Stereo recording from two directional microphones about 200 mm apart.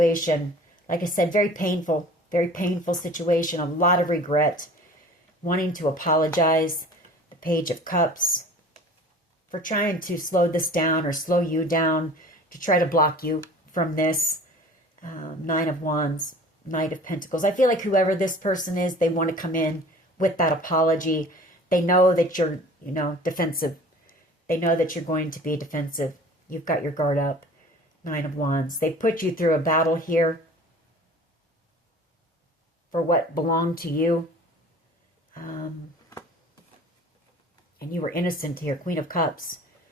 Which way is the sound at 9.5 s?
40° left (ahead or behind).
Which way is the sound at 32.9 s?
45° left (ahead or behind).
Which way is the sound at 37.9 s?
45° left (ahead or behind).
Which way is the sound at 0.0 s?
40° left (ahead or behind).